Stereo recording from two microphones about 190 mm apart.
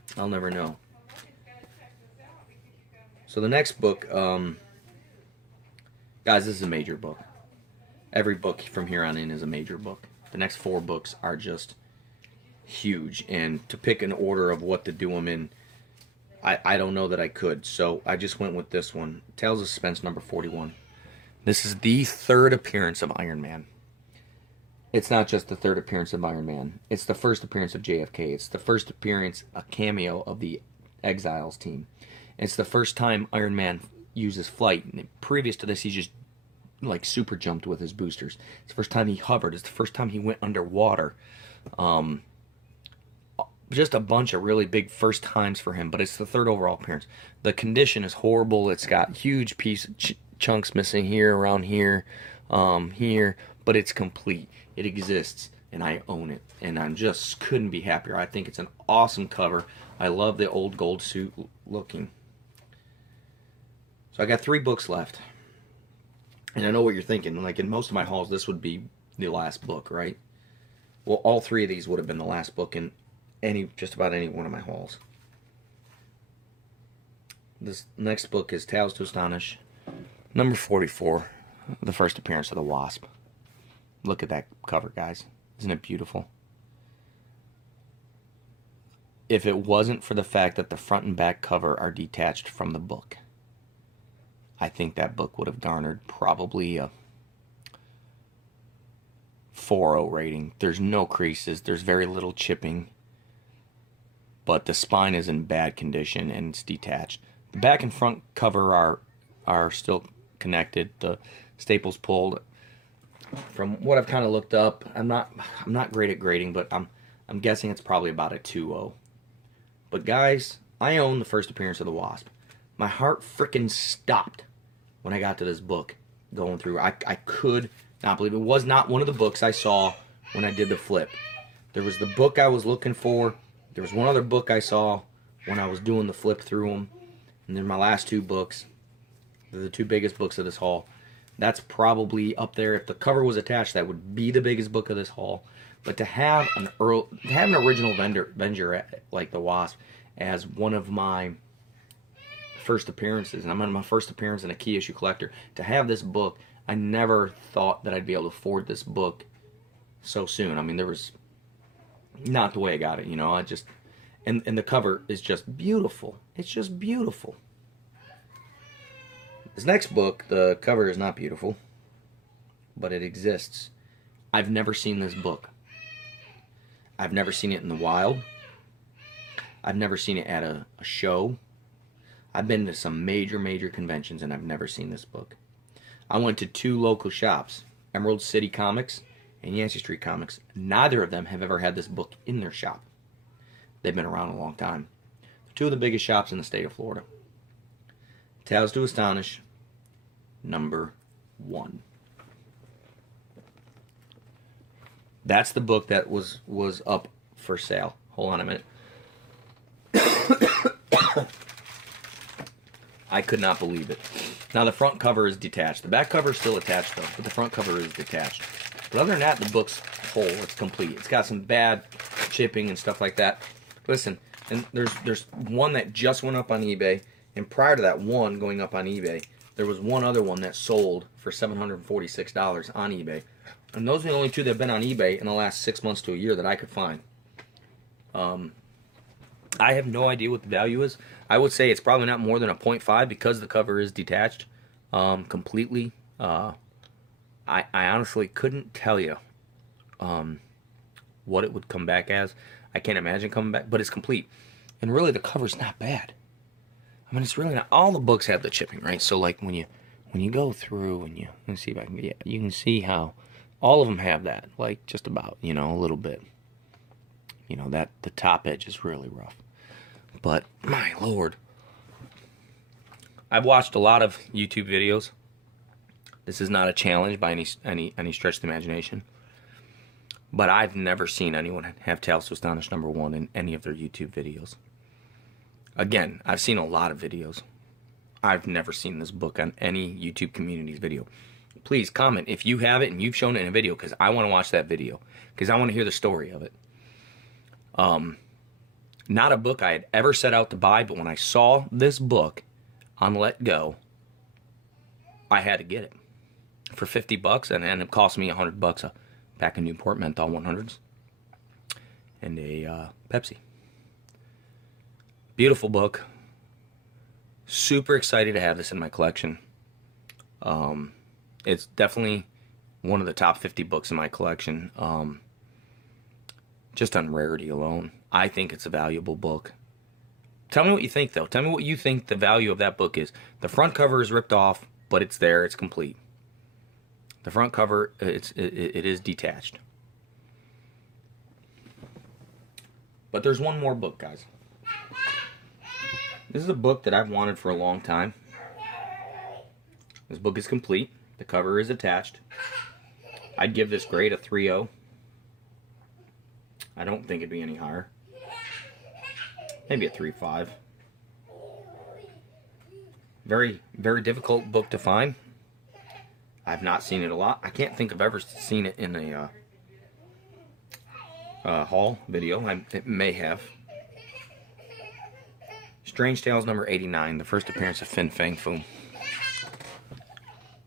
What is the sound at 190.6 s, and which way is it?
Speech, 40° right (ahead or behind).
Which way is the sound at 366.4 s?
65° right (ahead or behind).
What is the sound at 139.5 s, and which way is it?
Speech, 45° right (ahead or behind).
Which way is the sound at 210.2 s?
60° right (ahead or behind).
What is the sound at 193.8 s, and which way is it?
Speech, 45° right (ahead or behind).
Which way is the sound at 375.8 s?
60° right (ahead or behind).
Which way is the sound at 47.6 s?
50° right (ahead or behind).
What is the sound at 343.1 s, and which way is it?
Speech, 50° right (ahead or behind).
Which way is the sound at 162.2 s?
45° right (ahead or behind).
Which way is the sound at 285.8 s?
60° right (ahead or behind).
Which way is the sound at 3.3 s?
50° right (ahead or behind).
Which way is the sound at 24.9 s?
40° right (ahead or behind).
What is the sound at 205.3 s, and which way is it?
Speech, 45° right (ahead or behind).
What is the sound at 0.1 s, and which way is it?
Speech, 50° right (ahead or behind).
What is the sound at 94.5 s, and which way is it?
Speech, 45° right (ahead or behind).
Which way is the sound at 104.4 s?
45° right (ahead or behind).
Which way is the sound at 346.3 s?
60° right (ahead or behind).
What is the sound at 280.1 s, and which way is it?
Speech, 60° right (ahead or behind).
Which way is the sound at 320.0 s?
65° right (ahead or behind).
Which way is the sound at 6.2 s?
45° right (ahead or behind).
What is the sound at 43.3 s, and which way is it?
Speech, 45° right (ahead or behind).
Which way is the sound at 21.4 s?
55° right (ahead or behind).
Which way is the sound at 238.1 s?
50° right (ahead or behind).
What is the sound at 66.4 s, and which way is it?
Speech, 45° right (ahead or behind).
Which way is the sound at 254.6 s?
55° right (ahead or behind).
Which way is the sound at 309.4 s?
55° right (ahead or behind).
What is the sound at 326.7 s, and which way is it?
Speech, 60° right (ahead or behind).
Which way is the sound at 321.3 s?
60° right (ahead or behind).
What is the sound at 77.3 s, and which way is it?
Speech, 50° right (ahead or behind).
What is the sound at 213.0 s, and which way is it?
Speech, 55° right (ahead or behind).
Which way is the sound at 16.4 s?
50° right (ahead or behind).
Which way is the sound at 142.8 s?
45° right (ahead or behind).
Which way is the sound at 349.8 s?
60° right (ahead or behind).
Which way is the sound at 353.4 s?
65° right (ahead or behind).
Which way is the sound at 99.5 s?
40° right (ahead or behind).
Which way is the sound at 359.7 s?
65° right (ahead or behind).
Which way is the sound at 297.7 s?
60° right (ahead or behind).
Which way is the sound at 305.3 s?
60° right (ahead or behind).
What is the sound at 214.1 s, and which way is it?
Speech, 50° right (ahead or behind).